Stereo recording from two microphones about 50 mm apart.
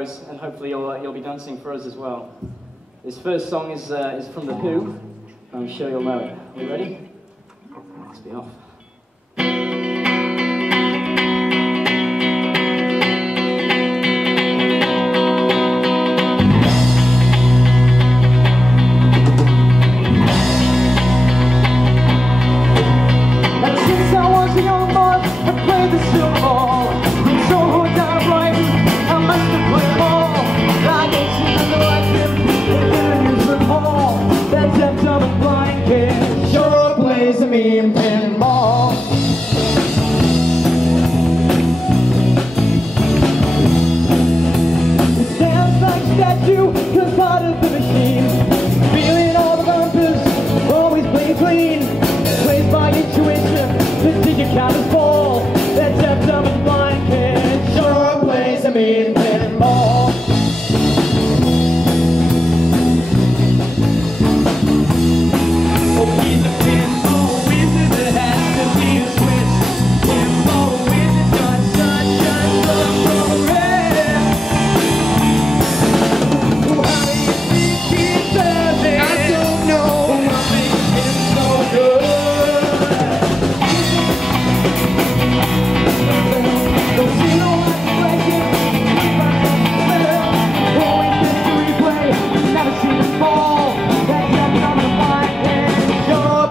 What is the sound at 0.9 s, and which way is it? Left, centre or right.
A man's voice, right.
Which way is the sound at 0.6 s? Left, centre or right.
Right.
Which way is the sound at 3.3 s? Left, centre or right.
Centre.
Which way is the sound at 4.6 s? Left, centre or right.
Right.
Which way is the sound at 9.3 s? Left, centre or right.
Centre.